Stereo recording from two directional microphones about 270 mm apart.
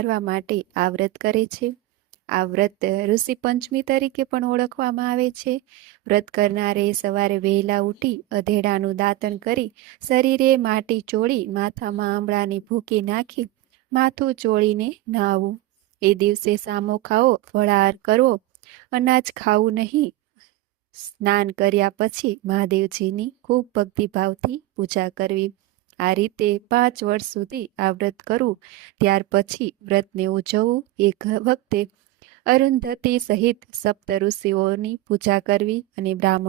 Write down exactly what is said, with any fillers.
કરવા માટે આ વ્રત કરે છે। આ વ્રત ઋષિ પંચમી તરીકે પણ ઓળખવામાં આવે છે। વ્રત કરનારે સવારે વહેલા ઉઠી અધેડાનું દાંતણ કરી શરીરે માટી ચોળી માથામાં આંબળાની ભૂકી નાખી માથું ચોળીને નાહવું। એ દિવસે સામો ખાવો, ફળાહાર કરવો, અનાજ ખાવું નહીં। સ્નાન કર્યા પછી મહાદેવજીની ખૂબ ભક્તિભાવથી પૂજા કરવી। આ રીતે પાંચ વર્ષ સુધી આ વ્રત કરવું। ત્યાર પછી વ્રતને ઉજવવું। એક વખતે અરુંધતી સહિત સપ્ત ઋષિઓની પૂજા કરવી અને બ્રાહ્મણ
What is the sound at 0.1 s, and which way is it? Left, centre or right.
Speech, right.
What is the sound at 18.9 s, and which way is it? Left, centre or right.
Speech, right.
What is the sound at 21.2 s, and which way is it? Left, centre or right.
Speech, right.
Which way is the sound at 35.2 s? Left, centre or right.
Right.